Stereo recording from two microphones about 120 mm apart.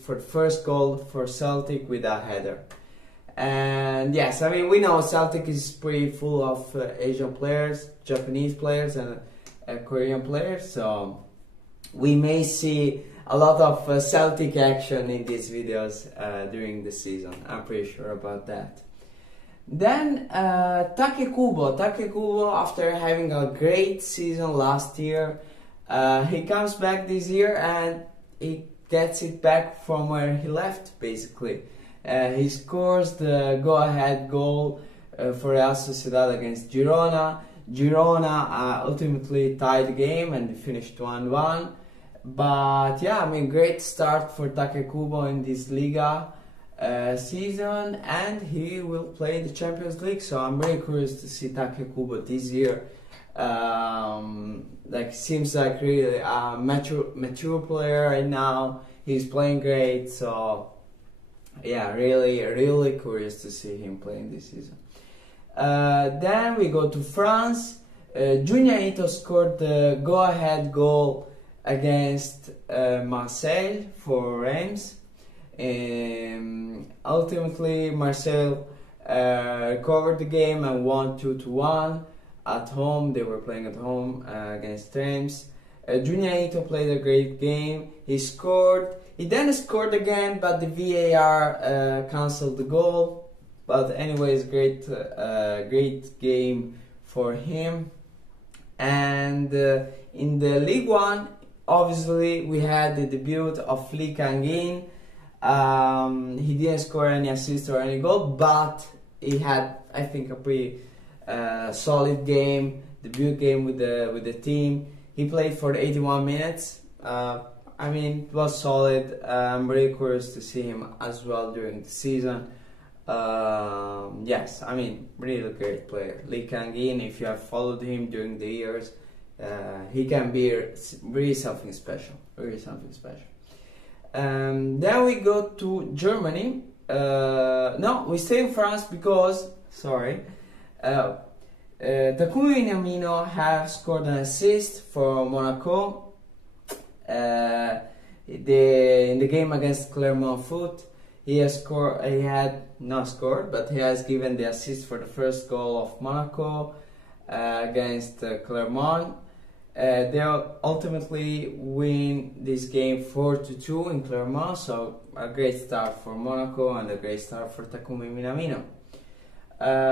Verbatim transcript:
for the first goal for Celtic with a header. And yes, I mean, we know Celtic is pretty full of uh, Asian players, Japanese players and uh, Korean players, so we may see a lot of uh, Celtic action in these videos uh, during the season. I'm pretty sure about that. Then uh, Takekubo. Takekubo, after having a great season last year, uh, he comes back this year and he gets it back from where he left, basically. Uh, he scores the go-ahead goal uh, for Real Sociedad against Girona. Girona uh, ultimately tied the game and finished one one. But yeah, I mean, great start for Takekubo in this Liga uh, season, and he will play the Champions League. So I'm really curious to see Takekubo this year. Um, like, seems like really a mature, mature player right now. He's playing great, so yeah, really, really curious to see him playing this season. Uh, then we go to France. Uh, Junya Ito scored the go-ahead goal against uh, Marseille for Reims. Um, ultimately, Marseille uh, recovered the game and won two to one at home. They were playing at home uh, against Reims. Uh, Junya Ito played a great game. He scored. He then scored again, but the V A R uh, cancelled the goal. But anyways, great, uh, great game for him. And uh, in the League One, obviously, we had the debut of Lee Kang-in. Um, he didn't score any assist or any goal, but he had, I think, a pretty uh, solid game, debut game with the with the team. He played for eighty-one minutes. Uh, I mean, it was solid. Uh, I'm really curious to see him as well during the season. Um, yes, I mean, really great player. Lee Kang-in, if you have followed him during the years, Uh, he can be really something special, really something special. Um, then we go to Germany. Uh, no, we stay in France because, sorry, uh, uh, Takumi Minamino have scored an assist for Monaco uh, the, in the game against Clermont Foot. He has scored. He had not scored, but he has given the assist for the first goal of Monaco uh, against uh, Clermont. Uh, they ultimately win this game four to two in Clermont, so a great start for Monaco and a great start for Takumi Minamino. Uh,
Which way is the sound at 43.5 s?
35° left (ahead or behind).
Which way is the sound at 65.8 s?
10° left (ahead or behind).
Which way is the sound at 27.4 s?
30° left (ahead or behind).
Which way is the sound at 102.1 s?
40° left (ahead or behind).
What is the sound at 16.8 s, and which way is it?
Speech, 40° left (ahead or behind).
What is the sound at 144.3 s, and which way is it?
Speech, 35° left (ahead or behind).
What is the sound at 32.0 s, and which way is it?
Speech, 10° left (ahead or behind).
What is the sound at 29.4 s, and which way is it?
Mantra, centre (ahead or behind).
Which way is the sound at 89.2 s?
Centre (ahead or behind).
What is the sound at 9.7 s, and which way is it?
Speech, 5° left (ahead or behind).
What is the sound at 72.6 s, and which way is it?
Speech, centre (ahead or behind).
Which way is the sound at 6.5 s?
35° left (ahead or behind).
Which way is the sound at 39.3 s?
Centre (ahead or behind).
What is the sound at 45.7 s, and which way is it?
Speech, centre (ahead or behind).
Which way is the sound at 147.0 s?
10° left (ahead or behind).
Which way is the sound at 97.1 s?
5° left (ahead or behind).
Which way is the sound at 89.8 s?
35° left (ahead or behind).